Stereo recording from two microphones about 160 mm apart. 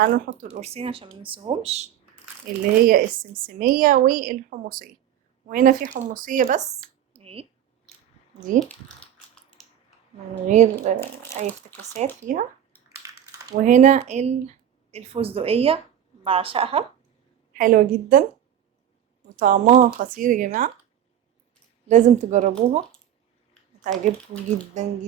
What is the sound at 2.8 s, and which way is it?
A woman's voice, 60° right (ahead or behind).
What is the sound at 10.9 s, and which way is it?
Speech, 45° right (ahead or behind).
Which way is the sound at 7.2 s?
35° right (ahead or behind).